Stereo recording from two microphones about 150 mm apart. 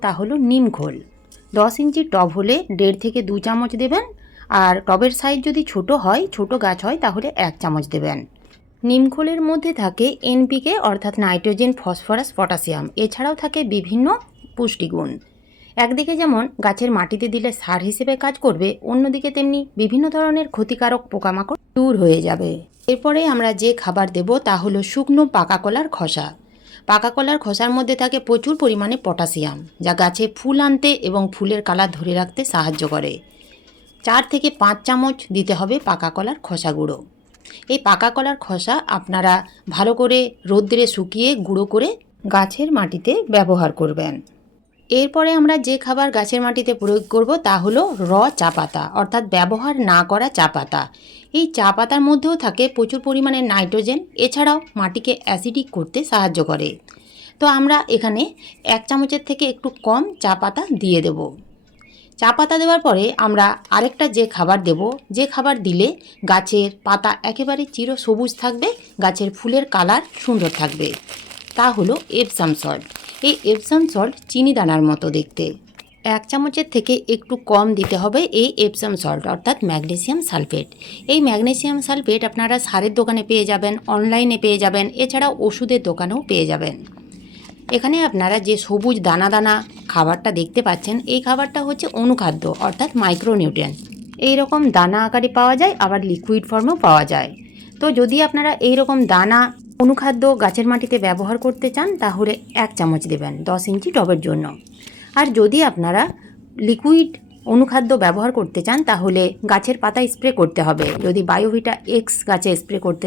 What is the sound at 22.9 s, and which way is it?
Speech, 25° left (ahead or behind).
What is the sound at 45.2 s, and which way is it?
A woman's voice, 25° left (ahead or behind).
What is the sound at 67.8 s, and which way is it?
A woman's voice, 25° left (ahead or behind).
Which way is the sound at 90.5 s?
30° left (ahead or behind).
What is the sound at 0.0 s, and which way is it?
Speech, 25° left (ahead or behind).